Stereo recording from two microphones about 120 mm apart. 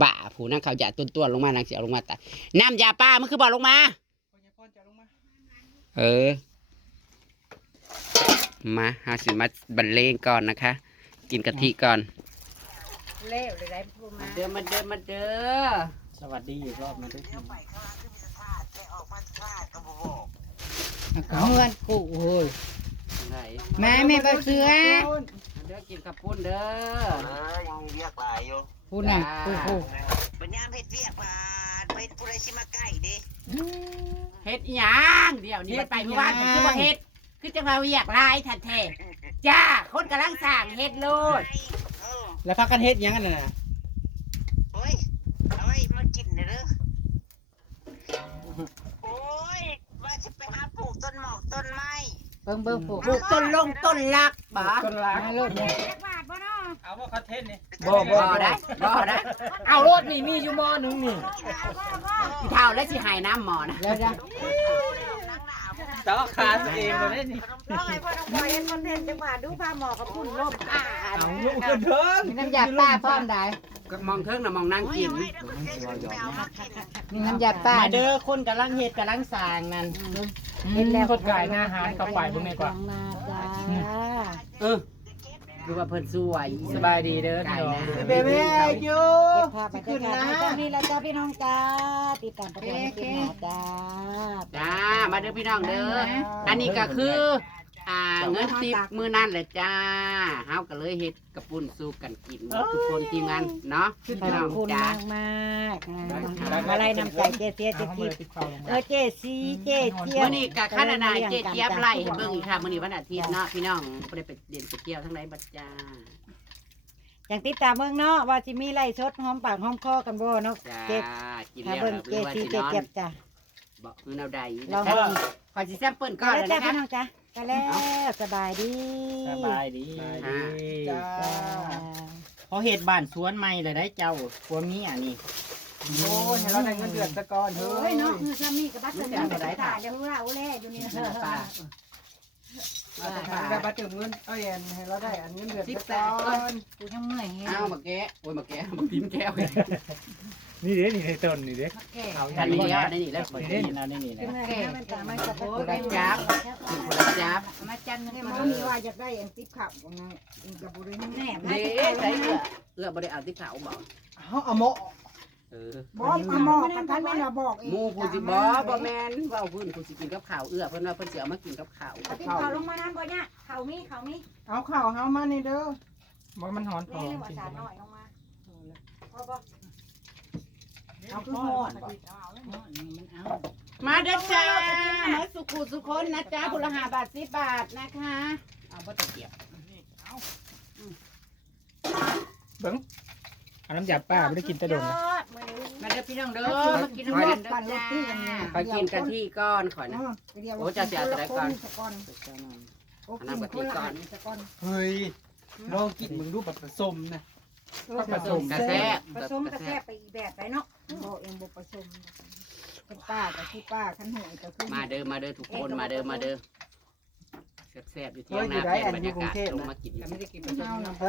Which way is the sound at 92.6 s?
80° right.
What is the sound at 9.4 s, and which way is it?
Speech, 10° right (ahead or behind).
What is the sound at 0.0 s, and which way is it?
Speech, 90° right.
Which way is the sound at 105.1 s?
60° right (ahead or behind).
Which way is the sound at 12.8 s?
15° left (ahead or behind).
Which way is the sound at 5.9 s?
85° right.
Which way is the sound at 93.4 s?
50° right (ahead or behind).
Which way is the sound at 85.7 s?
20° right (ahead or behind).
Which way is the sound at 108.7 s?
65° right (ahead or behind).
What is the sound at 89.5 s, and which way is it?
Speech, 50° right (ahead or behind).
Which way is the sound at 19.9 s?
45° left (ahead or behind).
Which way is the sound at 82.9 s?
45° right (ahead or behind).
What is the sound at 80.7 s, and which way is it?
Speech, 25° left (ahead or behind).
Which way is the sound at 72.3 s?
30° left (ahead or behind).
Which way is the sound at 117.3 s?
70° right (ahead or behind).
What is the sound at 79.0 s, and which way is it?
Speech, 25° right (ahead or behind).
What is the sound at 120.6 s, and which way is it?
Speech, 10° right (ahead or behind).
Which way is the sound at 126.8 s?
70° right (ahead or behind).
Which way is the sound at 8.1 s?
20° right (ahead or behind).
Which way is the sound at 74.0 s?
15° right (ahead or behind).